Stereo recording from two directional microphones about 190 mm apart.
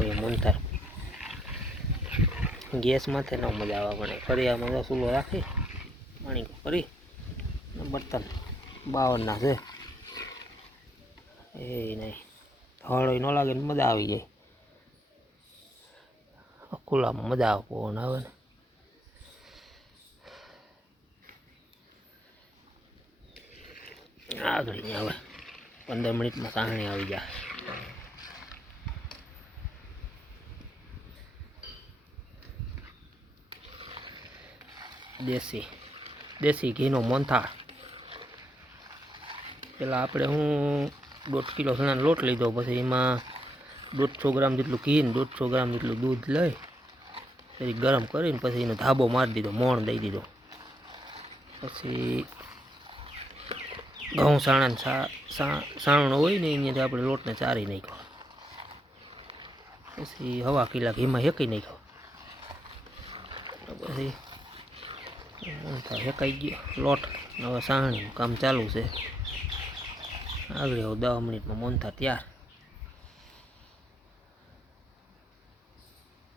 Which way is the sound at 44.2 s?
10° right (ahead or behind).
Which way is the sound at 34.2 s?
15° right (ahead or behind).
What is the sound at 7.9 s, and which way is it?
A man's voice, 15° left (ahead or behind).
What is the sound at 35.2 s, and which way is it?
Speech, 5° right (ahead or behind).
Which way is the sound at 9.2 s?
15° left (ahead or behind).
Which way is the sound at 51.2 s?
30° right (ahead or behind).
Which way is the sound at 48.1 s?
5° right (ahead or behind).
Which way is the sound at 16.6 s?
10° right (ahead or behind).